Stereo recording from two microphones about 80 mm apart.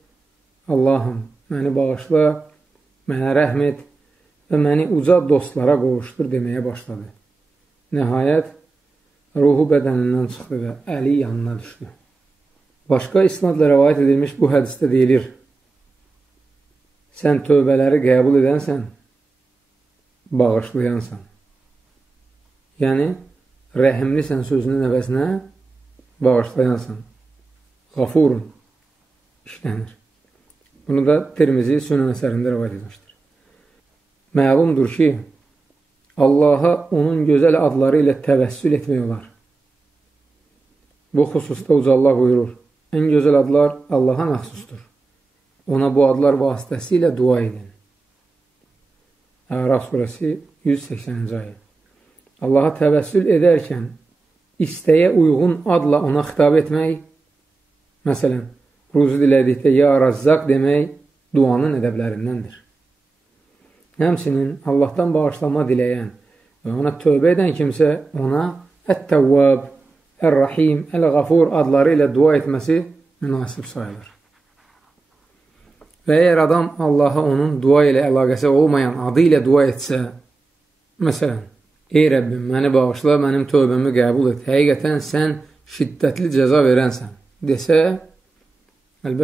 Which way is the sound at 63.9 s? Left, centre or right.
Centre.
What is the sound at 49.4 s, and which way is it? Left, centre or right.
Speech, centre.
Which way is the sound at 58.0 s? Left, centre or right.
Centre.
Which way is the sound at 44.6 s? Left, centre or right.
Centre.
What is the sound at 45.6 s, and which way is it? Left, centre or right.
Speech, centre.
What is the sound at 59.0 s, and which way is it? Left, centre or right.
A man's voice, left.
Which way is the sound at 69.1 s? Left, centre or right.
Centre.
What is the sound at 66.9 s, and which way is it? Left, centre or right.
Speech, centre.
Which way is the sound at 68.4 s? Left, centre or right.
Centre.